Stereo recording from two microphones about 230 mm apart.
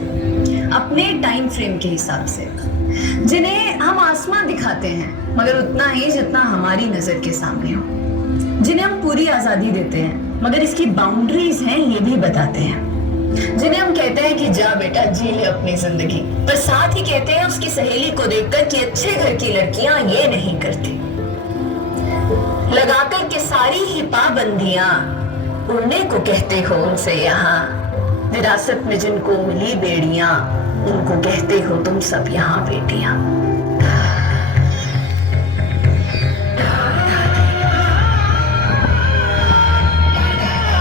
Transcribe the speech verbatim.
अपने time frame के हिसाब से, जिन्हें हम आसमान दिखाते हैं मगर उतना ही जितना हमारी नजर के सामने हो, जिन्हें हम पूरी आजादी देते हैं मगर इसकी बाउंड्रीज हैं ये भी बताते हैं, जिन्हें हम कहते हैं कि जा बेटा जी ले अपनी जिंदगी, पर साथ ही कहते हैं उसकी सहेली को देखकर कि अच्छे घर की लड़कियां ये नहीं करती। लगाकर के सारी ही पाबंदियां उड़ने को कहते हो उनसे यहाँ, विरासत में जिनको मिली बेड़ियां उनको कहते हो तुम सब यहाँ बेटियां।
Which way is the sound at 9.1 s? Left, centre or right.
Right.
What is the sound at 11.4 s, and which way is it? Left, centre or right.
A woman's voice, left.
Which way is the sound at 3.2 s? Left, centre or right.
Right.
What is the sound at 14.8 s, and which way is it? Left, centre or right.
A woman's voice, left.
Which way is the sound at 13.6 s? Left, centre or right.
Right.